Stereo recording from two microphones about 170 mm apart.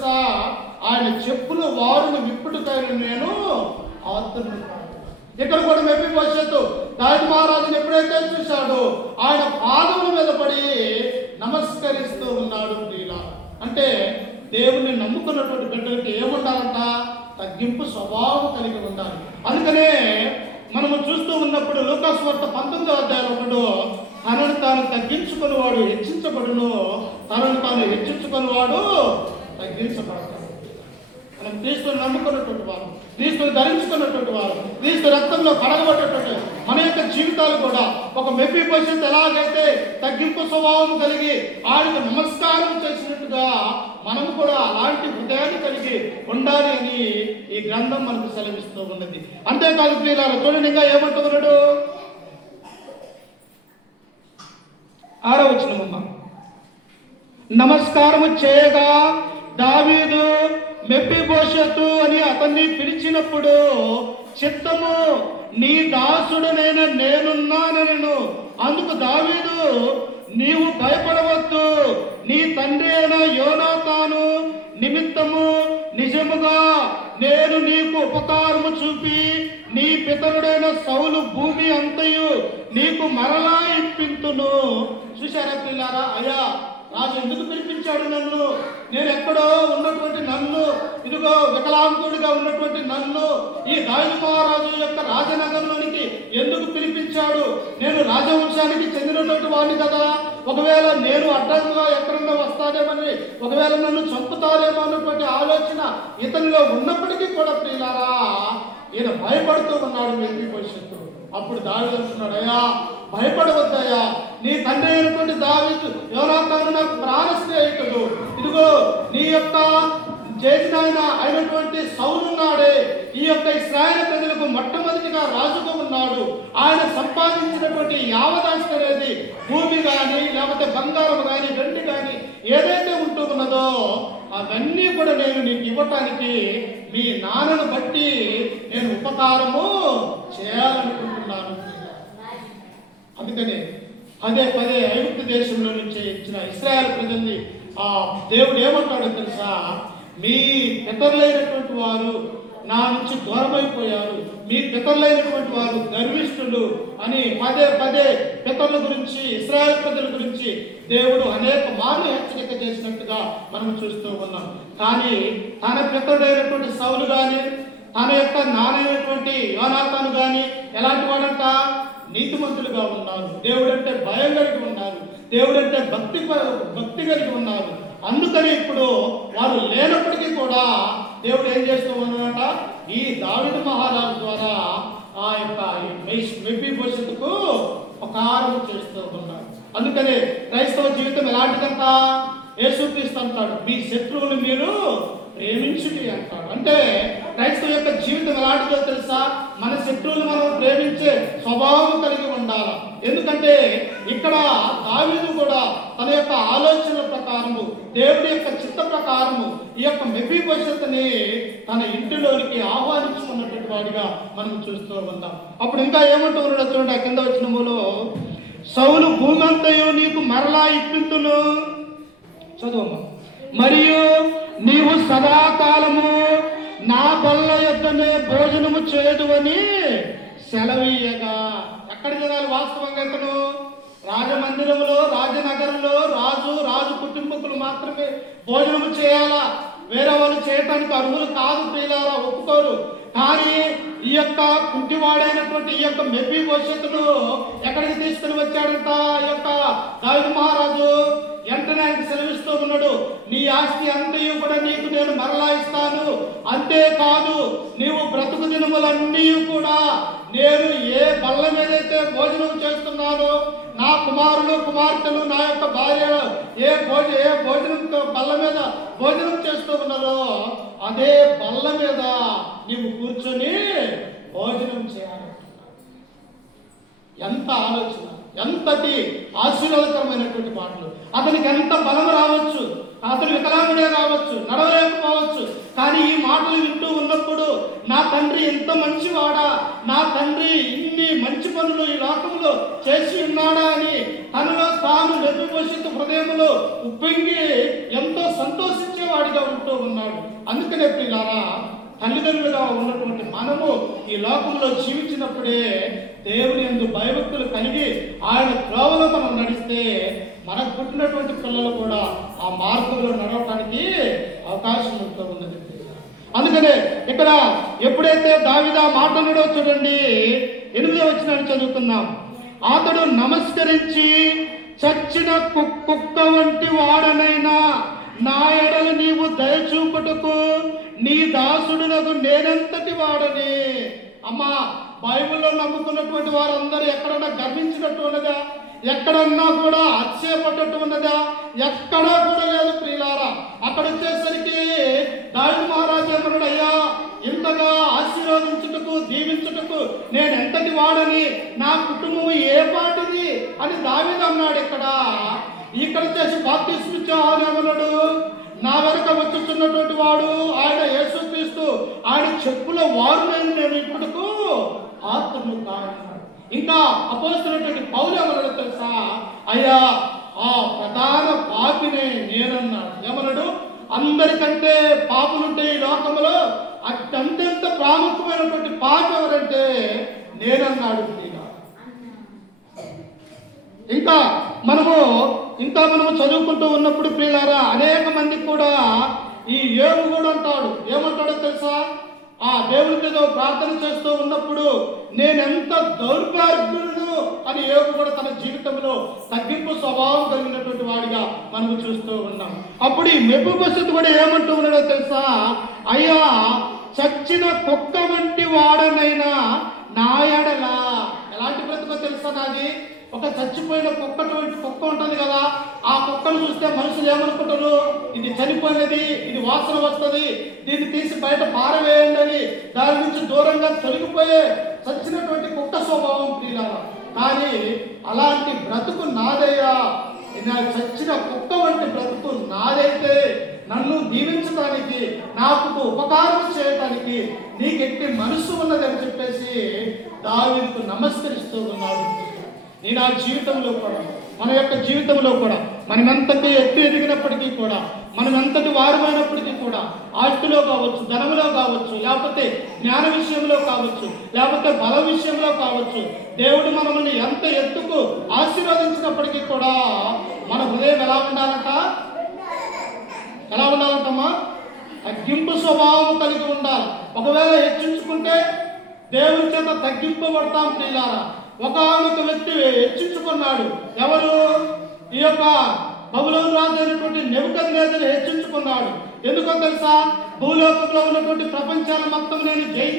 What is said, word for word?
ఆయన చెప్పుల వారును విప్పుటకైన నేను ఆతురుడు కాదు. ఇక్కడ కూడా మెఫీబోషెతు దావీదు మహారాజుని ఎప్పుడైతే చూశాడో ఆయన పాదముల మీద పడి నమస్కరిస్తూ ఉన్నాడు. అంటే దేవుణ్ణి నమ్ముకున్నటువంటి బిడ్డలకి ఏముండాలంట? తగ్గింపు స్వభావం కలిగి ఉండాలి. అందుకనే మనము చూస్తూ ఉన్నప్పుడు లూకాసు వార్త పంతొమ్మిదవ అధ్యాయంలో తనను తాను తగ్గించుకుని వాడు హెచ్చించబడును, తనను తాను హెచ్చించుకుని వాడు తగ్గించబడతాడు. మనం క్రీస్తుని నమ్ముకున్నటువంటి వారు, క్రీస్తుని ధరించుకున్నటువంటి వారు, క్రీస్తు రక్తంలో కడగబడ్డటువంటి మన యొక్క జీవితాలు కూడా ఒక మెఫీబోషెతు ఎలాగైతే తగ్గింపు స్వభావం కలిగి ఆయనకు నమస్కారం చేసినట్టుగా మనము కూడా అలాంటి హృదయాన్ని కలిగి ఉండాలి అని ఈ గ్రంథం మనకు సెలవిస్తూ ఉన్నది. అంతేకాదు ప్రియులారా, చూడండి ఇంకా ఏమంటున్నాడు? ఆరో వచనమమ్మ, నమస్కారము చేయగా దావీదు మెఫీబోషెతు అని అతన్ని పిలిచినప్పుడు చిత్తము నీ దాసుడనైన నేనున్నానను. అందుకు దావీదు, నీవు భయపడవద్దు, నీ తండ్రి అయిన యోనాతాను నిమిత్తము నిజముగా నేను నీకు ఉపకారము చూపి నీ పితరుడైన సౌలు భూమి అంతయు నీకు మరలా ఇప్పింతును. చూశారా పిల్లారా? అయ్యా, రాజు ఎందుకు పిలిపించాడు నన్ను? నేను ఎక్కడో ఉన్నటువంటి నన్ను, ఇదిగో వికలాంగుడిగా ఉన్నటువంటి నన్ను ఈ దావీదు మహారాజు యొక్క రాజనగరంలోనికి ఎందుకు పిలిపించాడు? నేను రాజవంశానికి చెందినటువంటి వాడిని కదా, ఒకవేళ నేను అడ్డంగా ఎక్కడన్నా వస్తానేమని, ఒకవేళ నన్ను చంపుతారేమో అన్నటువంటి ఆలోచన ఇతనిలో ఉన్నప్పటికీ కూడా ప్రియులారా ఈయన భయపడుతూ ఉన్నాడు మెఫీబోషెతు. అప్పుడు దావీదు అంటున్నాడు, అయ్యా భయపడవద్దయ్యా, నీ తండ్రి అయినటువంటి దావీదు యోనాతాను నాకు ప్రాణ స్నేహితుడు, ఇదిగో నీ యొక్క చేసిన ఆయన అయినటువంటి సౌలు ఉన్నాడే, ఈ యొక్క ఇశ్రాయేలు ప్రజలకు మొట్టమొదటిగా రాజుగా ఉన్నాడు. ఆయన సంపాదించినటువంటి యావదాస్తి అనేది భూమి కానీ లేకపోతే బంగారం కానీ వెండి కానీ ఏదైతే ఉంటూ ఉన్నదో అవన్నీ కూడా నేను నీకు ఇవ్వటానికి మీ నాన్నను బట్టి నేను ఉపకారము చేయాలనుకుంటున్నాను. అందుకనే పదే పదే ఐగుప్తు దేశంలో నుంచి ఇచ్చిన ఇశ్రాయేలు ప్రజల్ని ఆ దేవుడు ఏమంటాడో తెలుసా? మీ పితరులైనటువంటి వారు నా నుంచి దూరమైపోయారు, మీ పితరులైనటువంటి వారు గర్విష్ఠులు అని పదే పదే పితరుల గురించి ఇశ్రాయేలు ప్రజల గురించి దేవుడు అనేక మార్లు హెచ్చరిక చేసినట్టుగా మనం చూస్తూ ఉన్నాం. కానీ తన పితరుడైనటువంటి సౌలు కానీ తన యొక్క నానైనటువంటి యోనాతాను కానీ ఎలాంటి వాడంట? నీతిమంతులుగా ఉన్నారు, దేవుడంటే భయం కలిగి ఉన్నారు, దేవుడంటే భక్తి భక్తి కలిగి ఉన్నారు. అందుకని ఇప్పుడు వారు లేనప్పటికీ కూడా దేవుడు ఏం చేస్తూ ఉన్నాడట? ఈ దావీదు మహారాజు ద్వారా ఆ యొక్క మెఫీబోషెతుకు ఉపకారం చేస్తూ ఉన్నాడు. అందుకనే క్రైస్తవ జీవితం ఎలాంటిదంట? యేసుక్రీస్తు అంటాడు, మీ శత్రువులు మీరు ప్రేమించుడి అంటాడు. అంటే క్రైస్తవ యొక్క జీవితం ఎలాంటిదో తెలుసా? మన శత్రువులు మనం ప్రేమించే స్వభావం కలిగి ఉండాలి. ఎందుకంటే ఇక్కడ దావీదు కూడా తన యొక్క ఆలోచనల ప్రకారము దేవుడి యొక్క చిత్త ప్రకారము ఈ యొక్క మెఫీబోషెతుని తన ఇంటిలోనికి ఆహ్వానించుకున్నటువంటి వాడిగా మనం చూస్తూ ఉన్నాం. అప్పుడు ఇంకా ఏమంటూ ఉన్నాడో చూడండి, కింద వచ్చిన మూలో సౌలు భూమి అంతయు నీకు మరలా ఇప్పింతును. చదువు. మరియు నీవు సదాకాలము నా బల్ల యొద్దనే భోజనము చేయదువని సెలవీయగా. ఎక్కడ జనాలు వాస్తవంగా ఇతను రాజమందిరంలో రాజనగరంలో రాజు రాజు కుటుంబకులు మాత్రమే భోజనము చేయాలా, వేరే వాళ్ళు చేయటానికి అర్హులు కాదు ప్రియులారా, ఒప్పుకోరు. కానీ ఈ యొక్క కుంటివాడైనటువంటి ఈ యొక్క మెఫీబోషెతును ఎక్కడికి తీసుకుని వచ్చాడంట ఈ యొక్క దావీదు మహారాజు? వెంటనే ఉన్నాడు. నీ ఆస్తి అంతయు కూడా నీకు నేను మరలా ఇస్తాను, అంతేకాదు నీవు బ్రతుకు దినములన్నీ కూడా నేను ఏ బల్ల మీదైతే భోజనం చేస్తున్నానో నా కుమారులు కుమార్తెలు నా యొక్క భార్య ఏ భోజ ఏ భోజనం బల్ల మీద భోజనం చేస్తూ ఉన్నారో అదే బల్ల మీద నీవు కూర్చొని భోజనం చేయాలి. ఎంత ఆలోచన, ఎంతటి ఆశీర్వాదకరమైనటువంటి మాటలు. అతనికి ఎంత బలం రావచ్చు, అతను వికలాంగుడే రావచ్చు, నడవలేకపోవచ్చు, కానీ ఈ మాటలు వింటూ ఉన్నప్పుడు నా తండ్రి ఎంత మంచివాడా, నా తండ్రి ఇన్ని మంచి పనులు ఈ లోకంలో చేసి ఉన్నాడా అని తనలో తాను నెప్పిపోషిత హృదయంలో ఉప్పొంగి ఎంతో సంతోషించేవాడిగా ఉంటూ ఉన్నాడు. అందుకనే ప్రియులారా, తల్లిదండ్రులుగా ఉన్నటువంటి మనము ఈ లోకంలో జీవించినప్పుడే దేవుని యందు భయభక్తులు కలిగి ఆయన త్రోవలో మనం నడిస్తే మనకు పుట్టినటువంటి పిల్లలు కూడా ఆ మార్గంలో నడవటానికి అవకాశం ఉంటూ ఉన్నది. అందుకనే ఇక్కడ ఎప్పుడైతే దావీదు మాట్లాడో చూడండి, ఎనిమిదో వచనాన్ని చదువుకుందాం. అతడు నమస్కరించి చచ్చిన కుక్క వంటి వాడనైనా నా ఎడల నీవు దయచూపుటకు నీ దాసుడునకు నేనెంతటి వాడని. అమ్మా, బైబిల్లో నమ్ముకున్నటువంటి వారందరూ ఎక్కడన్నా గర్వించినట్టు ఉన్నదా, ఎక్కడన్నా కూడా అతిశయపడ్డట్టు ఉన్నదా? ఎక్కడా కూడా లేదు ప్రియులారా. అక్కడ వచ్చేసరికి దావీదు మహారాజు ఏమన్నాడు, అయ్యా ఇంతగా ఆశీర్వదించుటకు దీవించుటకు నేను ఎంతటి వాడని, నా కుటుంబం ఏ పాటిది అని దావీదు అన్నాడు. ఇక్కడ ఇక్కడ చేసి బాప్తిస్మం ఇచ్చేవాడు ఏమన్నాడు, నా వెనక వచ్చుతున్నటువంటి వాడు ఆయన యేసుక్రీస్తు, ఆయన చెప్పుల వారు నేను ఇప్పటికు ఆత్మను కాదన్నాడు. ఇంకా అపోస్తలుడైనటువంటి పౌలు ఏమన్నాడు తెలుసా, అయ్యా ఆ ప్రధాన పాపినే నేనన్నాడు. ఏమన్నాడు, అందరికంటే పాపులుంటే ఈ లోకంలో అత్యంత ప్రాముఖ్యమైనటువంటి పాప ఎవరంటే నేనన్నాడు. ఇంకా మనము ఇంకా మనము చదువుకుంటూ ఉన్నప్పుడు ప్రియులారా, అనేక మంది కూడా ఈ యోబు కూడా అంటాడు. ఏమంటాడో తెలుసా, ఆ దేవునితో ప్రార్థన చేస్తూ ఉన్నప్పుడు నేనెంత దౌర్భాగ్యుడు అని యోబు కూడా తన జీవితంలో తగ్గింపు స్వభావం కలిగినటువంటి వాడిగా మనము చూస్తూ ఉన్నాం. అప్పుడు ఈ మెఫీబోషెతు కూడా ఏమంటూ ఉన్నాడో తెలుసా, అయ్యా చచ్చిన కుక్క వంటి వాడనైనా నా ఎడల. ఎలాంటి బ్రతుకో తెలుసా నాది, ఒక చచ్చిపోయిన కుక్క కుక్క ఉంటుంది కదా, ఆ కుక్కను చూస్తే మనుషులు ఏమనుకుంటారు, ఇది చనిపోయినది, ఇది వాసన వస్తుంది, దీన్ని తీసి బయట పారవేయండి అని దాని నుంచి దూరంగా తొలగిపోయే చచ్చినటువంటి కుక్క స్వభావం ప్రియులారా. కానీ అలాంటి బ్రతుకు నాదయ్యా, చచ్చిన కుక్క వంటి బ్రతుకు నాదైతే నన్ను దీవించడానికి, నాకు ఉపకారం చేయడానికి నీకు ఎట్టి మనసు ఉన్నదని చెప్పేసి దావీదుకు నమస్కరిస్తూ ఉన్నాడు. నేను ఆ జీవితంలో కూడా, మన యొక్క జీవితంలో కూడా మనమెంతటి ఎత్తు ఎదిగినప్పటికీ కూడా, మనం ఎంతటి వారమైనప్పటికీ కూడా, ఆస్తిలో కావచ్చు, ధనంలో కావచ్చు, లేకపోతే జ్ఞాన విషయంలో కావచ్చు, లేకపోతే బల విషయంలో కావచ్చు, దేవుడు మనల్ని ఎంత ఎత్తుకు ఆశీర్వదించినప్పటికీ కూడా మన హృదయం ఎలా ఉండాలంట, ఎలా ఉండాలంటమ్మా, తగ్గింపు స్వభావం కలిగి ఉండాలి. ఒకవేళ హెచ్చించుకుంటే దేవుని చేత తగ్గింపబడతాం ప్రియులారా. ఒక ఒక వ్యక్తి హెచ్చించుకున్నాడు. ఎవరు? ఈ యొక్క బబులోను రాజు అయినటువంటి నెబుకద్నెజరు హెచ్చించుకున్నాడు. ఎందుకో తెలుసా, భూలోకంలో ఉన్నటువంటి ప్రపంచాల మొత్తం నేను జయించాను.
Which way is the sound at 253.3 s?
20° right (ahead or behind).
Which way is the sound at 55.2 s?
20° right (ahead or behind).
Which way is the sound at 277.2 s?
20° right (ahead or behind).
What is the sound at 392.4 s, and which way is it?
A man's voice, 20° right (ahead or behind).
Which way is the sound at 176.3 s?
20° right (ahead or behind).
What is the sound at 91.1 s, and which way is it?
A man's voice, 20° right (ahead or behind).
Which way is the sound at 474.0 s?
20° right (ahead or behind).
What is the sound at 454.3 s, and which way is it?
A man's voice, 25° right (ahead or behind).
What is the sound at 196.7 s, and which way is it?
A woman's voice, 20° right (ahead or behind).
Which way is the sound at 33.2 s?
20° right (ahead or behind).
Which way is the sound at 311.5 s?
20° right (ahead or behind).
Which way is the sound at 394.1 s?
20° right (ahead or behind).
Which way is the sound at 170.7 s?
20° right (ahead or behind).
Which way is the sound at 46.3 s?
20° right (ahead or behind).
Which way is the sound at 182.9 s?
20° right (ahead or behind).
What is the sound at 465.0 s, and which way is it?
A man's voice, 20° right (ahead or behind).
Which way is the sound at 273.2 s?
25° right (ahead or behind).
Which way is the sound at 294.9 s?
25° right (ahead or behind).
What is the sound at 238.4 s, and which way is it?
Speech, 25° right (ahead or behind).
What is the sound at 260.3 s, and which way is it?
A man's voice, 25° right (ahead or behind).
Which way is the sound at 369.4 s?
20° right (ahead or behind).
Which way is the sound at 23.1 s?
20° right (ahead or behind).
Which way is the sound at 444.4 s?
25° right (ahead or behind).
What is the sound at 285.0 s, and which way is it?
Speech, 20° right (ahead or behind).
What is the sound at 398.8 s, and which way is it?
A man's voice, 25° right (ahead or behind).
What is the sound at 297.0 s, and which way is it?
Speech, 20° right (ahead or behind).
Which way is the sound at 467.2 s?
20° right (ahead or behind).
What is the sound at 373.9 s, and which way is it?
A man's voice, 20° right (ahead or behind).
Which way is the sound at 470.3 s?
20° right (ahead or behind).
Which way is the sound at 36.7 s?
20° right (ahead or behind).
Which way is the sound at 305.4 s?
20° right (ahead or behind).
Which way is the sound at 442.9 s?
25° right (ahead or behind).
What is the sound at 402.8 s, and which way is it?
A man's voice, 25° right (ahead or behind).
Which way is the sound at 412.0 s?
20° right (ahead or behind).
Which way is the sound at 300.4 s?
20° right (ahead or behind).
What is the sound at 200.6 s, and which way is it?
A woman's voice, 20° right (ahead or behind).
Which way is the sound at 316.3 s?
20° right (ahead or behind).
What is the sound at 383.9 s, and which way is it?
A man's voice, 20° right (ahead or behind).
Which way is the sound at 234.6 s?
25° right (ahead or behind).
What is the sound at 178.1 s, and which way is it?
A man's voice, 20° right (ahead or behind).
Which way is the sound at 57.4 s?
20° right (ahead or behind).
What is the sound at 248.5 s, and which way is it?
Speech, 20° right (ahead or behind).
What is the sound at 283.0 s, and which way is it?
Speech, 20° right (ahead or behind).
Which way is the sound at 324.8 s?
20° right (ahead or behind).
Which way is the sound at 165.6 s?
20° right (ahead or behind).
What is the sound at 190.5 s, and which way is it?
A woman's voice, 20° right (ahead or behind).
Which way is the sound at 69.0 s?
20° right (ahead or behind).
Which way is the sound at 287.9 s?
20° right (ahead or behind).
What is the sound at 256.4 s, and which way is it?
A man's voice, 20° right (ahead or behind).